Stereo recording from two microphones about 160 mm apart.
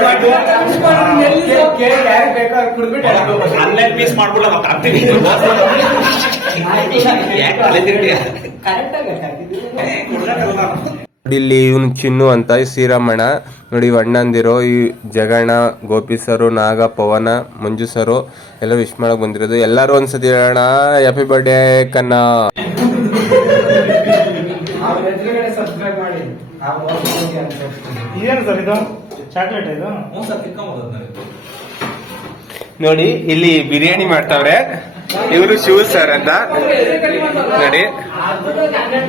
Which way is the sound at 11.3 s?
25° left (ahead or behind).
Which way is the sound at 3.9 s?
90° right.